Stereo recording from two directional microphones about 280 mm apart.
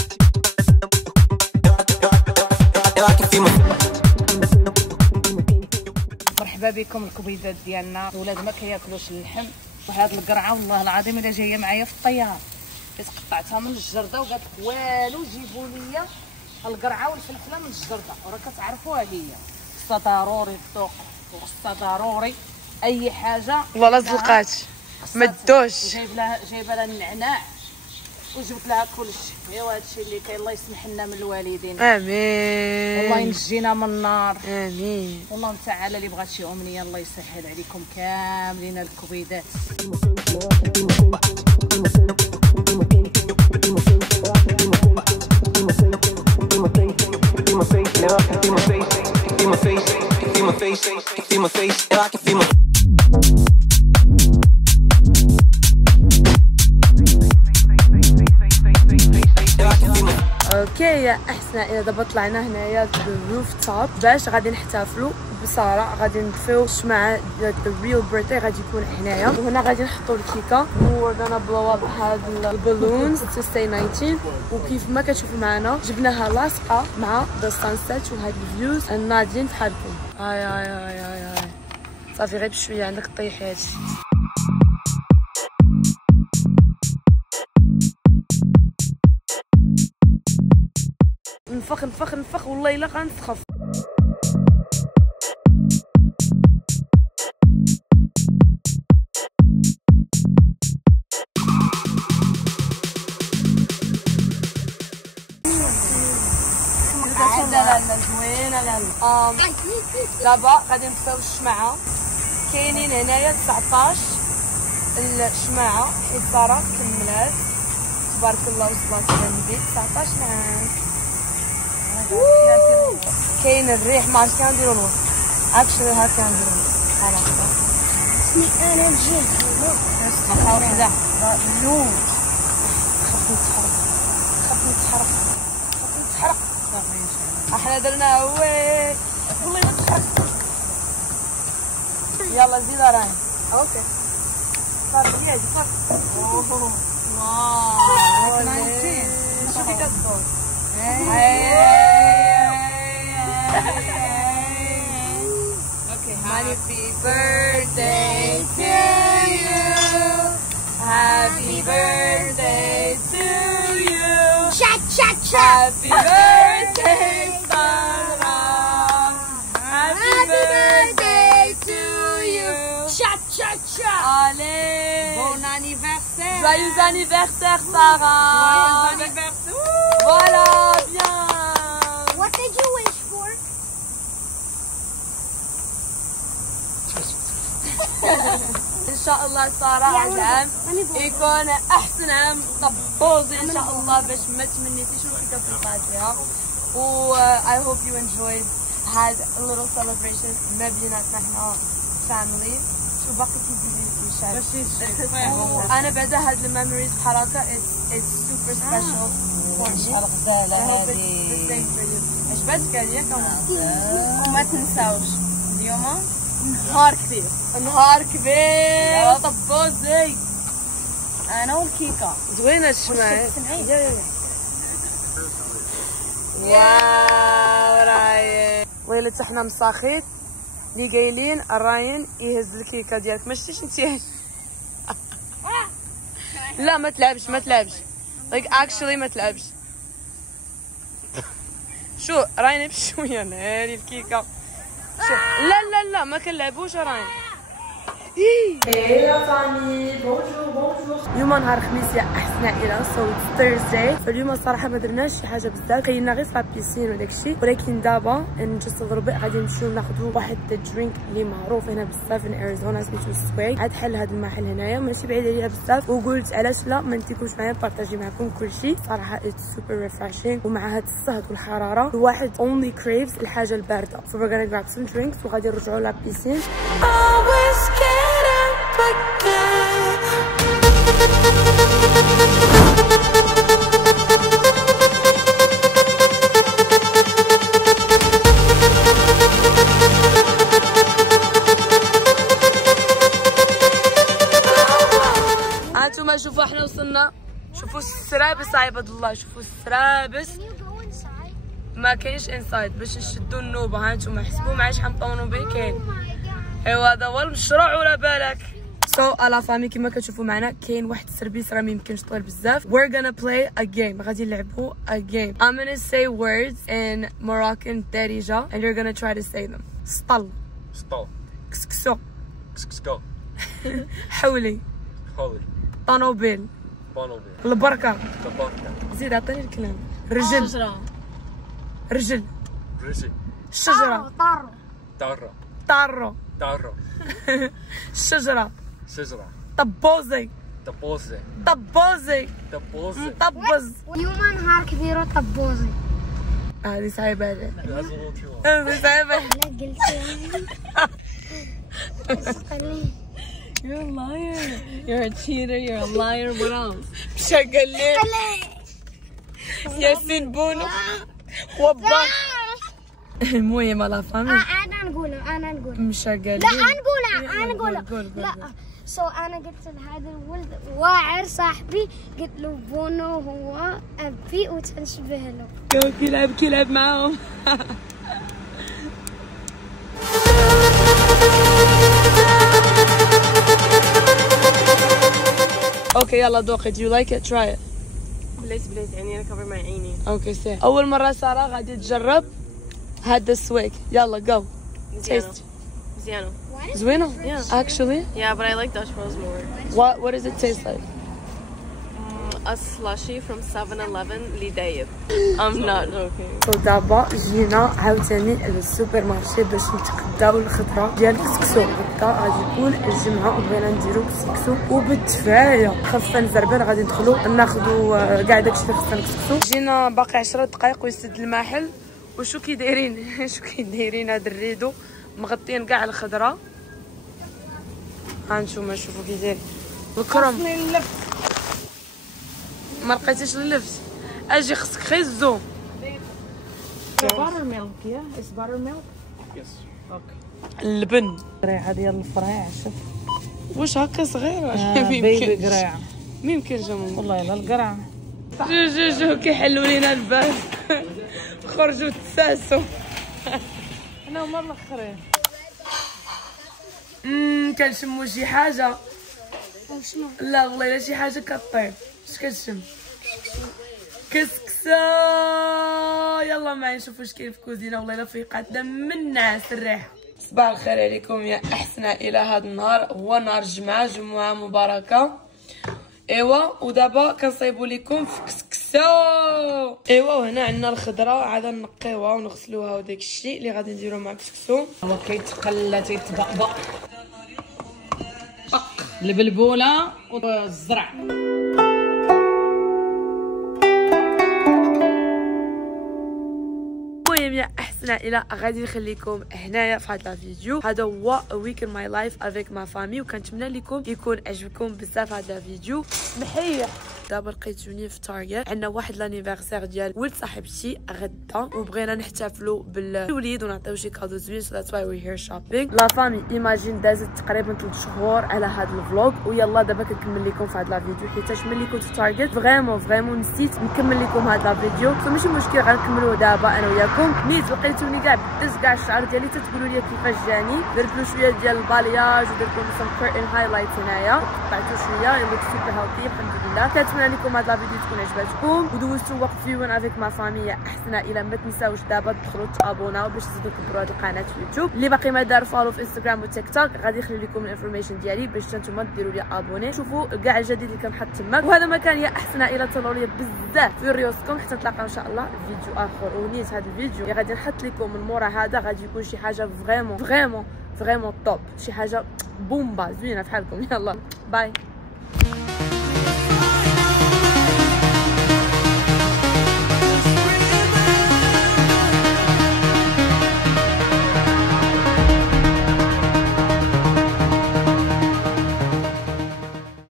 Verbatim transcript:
مرحبا بكم الكبيدات ديالنا. الولاد ما كياكلوش اللحم، وهاد القرعه والله العظيم الا جايه معايا في الطياره حيت قطعتها من الجرده وقالت لك والو جيبوا لي القرعه والفلفله من الجرده، وراه كتعرفوها هي خصها ضروري الذوق وخصها ضروري اي حاجه. والله لا زلقات ما دوش. جايب لها جايبه لها النعناع وجبت لها كلشي. ايوا هادشي اللي كاين. الله يسمح لنا من الوالدين، امين. والله ينجينا من النار، امين. والله تعالى اللي بغات شي امنيه الله يسهل عليكم كاملين الكبيدات. اوكي يا احسن، دابا طلعنا هنايا بالروف توب باش غادي نحتفلوا بساره، غادي نطفيو الشمعة ديال الريل بيرثدي غادي يكون هنايا، وهنا غادي نحطوا الكيكه وغانا بلو اب هاد البالونز تو ستاي تسعطاش. وكيف ما كتشوفوا معنا جبناها لاصقه مع ذا سانسيت وهاد الفيوز ناضيين بحالكم. هاي هاي هاي هاي هاي صافي غير بشويه عندك طيحي هادشي. نفخ نفخ نفخ والله الا غنسخف. لا لا لا زوينه. لا لا دابا غادي نطفيو الشمعه. كاينين هنايا تسعطاش الشمعه حيت ساره كملات تبارك الله وصلات على النبي تسعطاش عام. كاين الريح ما عرفتش كنديرو نوص اكشلي ها كنديرو بحال هكا. انا نجي نبقاو وحده اللون. خاف نتحرق خاف نتحرق خاف نتحرق صافي احنا درنا وي والله ما تحرق. يلا زيدها راهي اوكي صافي هادي صافي. واو شوفي كتدور. Hey. Okay, happy birthday to you. Happy birthday to you. Cha cha cha. Happy birthday, Sarah. Happy birthday to you. Cha cha cha. Allez. Bon anniversaire. Joyeux anniversaire, Sarah. Joyeux anniversaire. Voilà, bien. What did you wish for? ان شاء الله صراحه عام يكون احسن عام طبوزي ان شاء الله باش ما تمنيتيش الحكايه في القاعه و I hope you enjoyed had a little celebration ما بيناتنا حنا family شو باقي تيجي انا بعدا هاد الميموريز بحال هكا it's it's super special شحال غزاله هادي عجبتك هادي وما تنساوش اليوم نهار كبير نهار كبير طبوزي انا والكيكه زوينه الشمال واو راين ويلي حتى حنا مساخيت اللي قايلين راين يهز الكيكه ديالك ما شتيش انت لا ما تلعبش ما تلعبش like actually ما تلعبش شو راين بشويه ناري الكيكه لا لا لا ما كنلعبوش راين هي لا فامي بونجور بونجور اليوم نهار الخميس يا احسن عائله سو ثيرزداي فاليوم الصراحه ما درناش شي حاجه بزاف خينا غير في البيسين وداكشي ولكن دابا ان جست ضربه غادي نمشيو ناخذوا واحد الدرينك اللي معروف هنا بزاف في اريزونا سميتو سويغ عاد حل هذا المحل هنايا ماشي بعيد عليها بزاف وقلت علاش لا ما نديكوش معايا بارطاجي معكم كلشي صراحه اتس سوبر ريفريشينغ ومع هاد الصهد والحراره الواحد اونلي كريفز الحاجه البارده سو we're gonna grab some drinks وغادي نرجعوا لا بيسين هانتوما شوفوا احنا وصلنا شوفوا السرابس عباد الله شوفوا السرابس ما كاينش انسايد باش نشدو النوبه. ها نتوما حسبوا معايا شحال من طوموبيل كاين. ايوا هذا هو المشروع ولا بالك. سو so, الا فامي كما كتشوفوا معنا كاين واحد السربيس راه ميمكنش طويل بزاف. we're gonna play a game. غادي نلعبوا a game. I'm gonna say words in Moroccan Darija and you're gonna try to say them. سطل سطل كسكسو كسكسكو حولي حولي طونوبيل طونوبيل البركه البركه. زيد عطيني الكلام. رجل رجل رجل الشجره طارو طارو طارو طارو الشجره شجره طبوزي طبوزي طبوزي طبوزي مطبز. اليوم نهار كبير وطبوزي. هذه صعيبه عليك. هذه صعيبه. لا قلتي You're a liar. You're a cheater. You're a liar. What else? شقلي ياسين بونو وبا. المهم لا فامي انا نقولها انا نقول مشقلي. لا انا نقولها انا نقولها. لا سو انا قلت لهذا الولد واعر صاحبي قلت له بونو هو ابي وتنشبه له. كيلعب كيلعب معاهم. اوكي يلا دوقي. Do you like it? Try it. بليت بليت يعني انا كبر مع عيني. اوكي سي. اول مره ساره غادي تجرب هذا السويك. يلا جو. Taste. مزيانه. زوينه. Yeah. Actually. Yeah, but I like Dutch Bros more. What What does it taste like? Mm, a slushy from seven eleven اللي دايب. I'm not joking. ودابا جينا عاوتاني للسوبر مارشي باش نتقداو الخضره ديال الكسكسو. غدا غادي يكون الجمعه وبغينا نديرو كسكسو وبالدفايه. خفنا نزربان غادي ندخلو ناخذو كاع داكشي اللي خصنا الكسكسو. جينا باقي عشرة دقائق ويسد المحل. وشو كي دايرين شو كي دايرين هاد الريدو مغطين كاع الخضره. ها نتوما شوفوا كي داير الكرم. ما لقيتيش اللفت. اجي خصك غير الزوم. buttermilk yeah is buttermilk yes okay. اللبن قريعه ديال الفرايع. شوف واش هكا صغيره. آه بيبي قريعه ما يمكنش والله. يلا القرعه. جو جو جو كيحلوا لينا الباب. خرجوا تساسوا. انا هما الاخرين. امم كنشموا شي حاجه. شنو؟ لا والله الا شي حاجه كطيب. اش كتشم؟ كسكسو. يلا معايا نشوفوا اش كاين في الكوزينه. والله الا فيقاتنا من نعاس الريحه. صباح الخير عليكم يا احسن الى هذا النهار. هو نهار الجمعه جمعه مباركه. ايوا ودابا كنصايبوا لكم في كسكسو. ايوا وهنا عندنا الخضره عاد نقيوها ونغسلوها وداك الشيء اللي غادي نديرو مع الكسكسو. هو كيتقلى تيتبقبق بق البلبوله والزرع. المهم يا احسن الى غادي نخليكم هنايا في هذا الفيديو. هذا هو ويك ان ماي لايف افيك ما فامي وكنتمنى لكم يكون عجبكم بزاف هذا الفيديو. محيح دابا لقيتوني في تارجت. عندنا واحد لانيفرسير ديال ولد صاحبتي غدا وبغينا نحتفلوا بالوليد ونعطيو شي كادو زوين. سو ذاتس واي وي هير شوبينغ. لا فامي ايماجين دازت تقريبا ثلاث شهور على هذا الفلوق ويلا دابا كنكمل لكم في هذا الفيديو حيت ملي كنت في تارجت فريمون فريمون نسيت نكمل لكم هذا الفيديو. سو ماشي مشكل غنكملوه دابا انا وياكم. نيت لقيتوني كاع بدز كاع الشعر ديالي تتقولوا لي كيفاش جاني. درت له شويه ديال البالياج ودرت له سم كيرتن هايلايت هنايا قطعته شويه يلوك سوبر هيلثي الحمد لله. كنتمنى لكم هذا الفيديو تكون عجبتكم ودوزتوا وقت فيون افيك ما فامي احسن. الى ما تنساوش دابا تدخلوا تابوناو باش تزيدوا تكبروا هذه القناه في يوتيوب. اللي باقي ما دار فولو في انستغرام وتيك توك غادي نخلي لكم الانفورميشن ديالي باش نتوما ديروا لي ابوني شوفوا كاع الجديد اللي كنحط تماك. وهذا مكان يا احسن. الى تهلاو ليا بزاف في ريوسكم حتى نتلاقاو ان شاء الله في فيديو اخر. ونيت هذا الفيديو اللي غادي نحط لكم من مورا هذا غادي يكون شي حاجه فريمون فريمون فريمون توب. شي حاجه بومبا زوينه فحالكم. يلا باي.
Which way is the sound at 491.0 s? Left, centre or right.
Centre.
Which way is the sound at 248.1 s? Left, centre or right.
Centre.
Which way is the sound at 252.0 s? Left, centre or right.
Centre.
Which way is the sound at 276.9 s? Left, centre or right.
Centre.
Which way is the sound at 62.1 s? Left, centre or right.
Centre.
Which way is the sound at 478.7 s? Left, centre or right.
Left.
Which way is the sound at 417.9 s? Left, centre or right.
Centre.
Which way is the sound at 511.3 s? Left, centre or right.
Centre.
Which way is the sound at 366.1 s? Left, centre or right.
Centre.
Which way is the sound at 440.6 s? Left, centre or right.
Centre.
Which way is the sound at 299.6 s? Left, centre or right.
Centre.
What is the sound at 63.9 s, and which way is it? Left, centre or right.
Speech, centre.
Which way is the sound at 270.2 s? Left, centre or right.
Centre.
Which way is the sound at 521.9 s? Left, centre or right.
Centre.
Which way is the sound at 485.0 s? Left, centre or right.
Centre.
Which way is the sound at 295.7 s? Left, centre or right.
Centre.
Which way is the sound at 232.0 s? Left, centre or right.
Centre.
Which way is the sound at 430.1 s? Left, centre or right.
Centre.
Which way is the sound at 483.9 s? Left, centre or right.
Right.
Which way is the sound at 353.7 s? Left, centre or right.
Centre.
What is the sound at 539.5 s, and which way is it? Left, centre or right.
A woman's voice, centre.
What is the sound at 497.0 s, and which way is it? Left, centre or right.
A woman's voice, centre.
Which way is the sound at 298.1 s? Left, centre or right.
Centre.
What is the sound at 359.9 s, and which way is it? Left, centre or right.
Speech, centre.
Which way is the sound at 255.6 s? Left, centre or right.
Centre.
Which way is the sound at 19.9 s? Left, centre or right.
Centre.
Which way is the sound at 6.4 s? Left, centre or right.
Centre.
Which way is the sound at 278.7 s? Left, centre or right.
Centre.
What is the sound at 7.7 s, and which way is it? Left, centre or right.
Speech, centre.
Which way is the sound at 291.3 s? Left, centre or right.
Centre.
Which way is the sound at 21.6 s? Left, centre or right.
Centre.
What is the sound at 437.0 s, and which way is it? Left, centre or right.
Speech, centre.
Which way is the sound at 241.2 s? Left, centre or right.
Centre.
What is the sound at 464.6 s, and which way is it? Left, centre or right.
Speech, left.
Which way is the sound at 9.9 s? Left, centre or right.
Left.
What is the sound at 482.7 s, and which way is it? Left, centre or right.
Speech, centre.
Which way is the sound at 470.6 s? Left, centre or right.
Left.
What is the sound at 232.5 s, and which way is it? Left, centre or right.
Speech, centre.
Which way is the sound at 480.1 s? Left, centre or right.
Centre.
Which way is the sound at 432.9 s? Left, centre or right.
Centre.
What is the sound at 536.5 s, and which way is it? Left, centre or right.
Speech, centre.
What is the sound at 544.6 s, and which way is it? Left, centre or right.
A woman's voice, centre.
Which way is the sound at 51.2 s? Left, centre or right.
Centre.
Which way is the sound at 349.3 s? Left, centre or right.
Centre.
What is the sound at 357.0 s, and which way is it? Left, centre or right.
Speech, centre.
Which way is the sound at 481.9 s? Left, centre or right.
Right.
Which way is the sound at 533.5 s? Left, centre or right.
Centre.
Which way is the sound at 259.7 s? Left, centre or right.
Centre.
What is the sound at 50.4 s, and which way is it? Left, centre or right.
Speech, centre.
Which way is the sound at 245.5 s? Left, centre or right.
Centre.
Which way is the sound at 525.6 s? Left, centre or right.
Centre.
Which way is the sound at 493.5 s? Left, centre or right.
Centre.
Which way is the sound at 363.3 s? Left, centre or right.
Centre.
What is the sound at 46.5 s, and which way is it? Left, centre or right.
Music, centre.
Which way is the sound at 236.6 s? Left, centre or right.
Centre.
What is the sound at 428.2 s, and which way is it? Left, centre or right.
Speech, centre.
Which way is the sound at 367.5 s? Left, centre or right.
Centre.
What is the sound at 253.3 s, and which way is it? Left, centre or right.
Speech, centre.